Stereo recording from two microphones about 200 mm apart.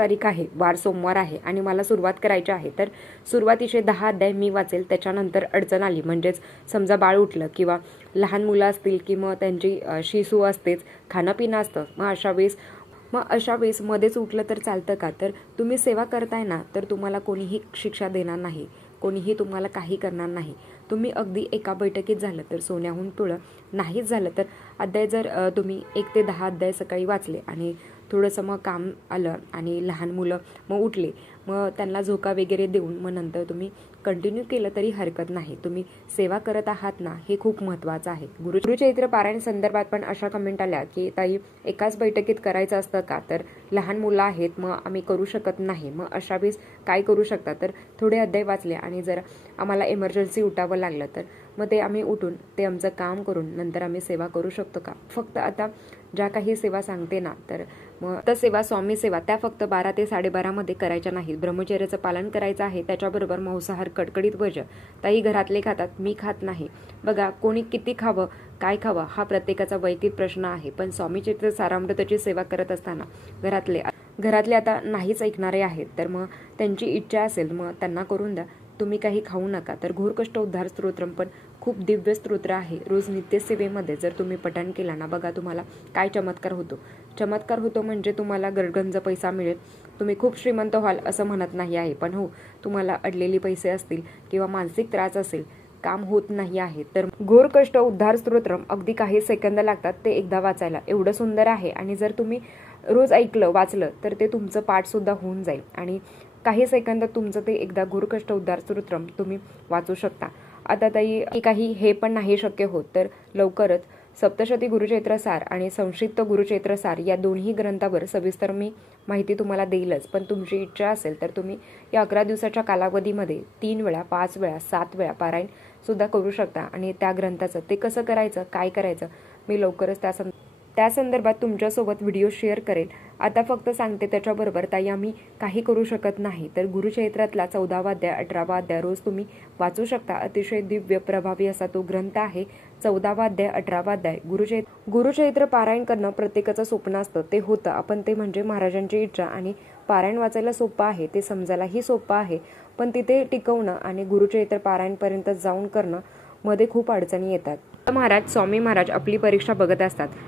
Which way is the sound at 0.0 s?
10° right (ahead or behind).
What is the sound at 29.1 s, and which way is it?
A woman's voice, 5° left (ahead or behind).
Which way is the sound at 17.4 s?
10° left (ahead or behind).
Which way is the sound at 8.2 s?
5° right (ahead or behind).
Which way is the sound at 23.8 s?
10° left (ahead or behind).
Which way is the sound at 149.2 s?
10° right (ahead or behind).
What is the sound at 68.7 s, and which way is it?
A woman's voice, centre (ahead or behind).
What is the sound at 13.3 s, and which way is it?
Speech, 10° left (ahead or behind).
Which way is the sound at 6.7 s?
10° right (ahead or behind).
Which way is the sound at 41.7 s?
10° right (ahead or behind).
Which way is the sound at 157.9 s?
5° left (ahead or behind).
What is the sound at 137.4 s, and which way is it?
A woman's voice, 5° right (ahead or behind).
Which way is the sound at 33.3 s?
10° left (ahead or behind).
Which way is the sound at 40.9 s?
15° left (ahead or behind).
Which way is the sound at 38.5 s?
10° left (ahead or behind).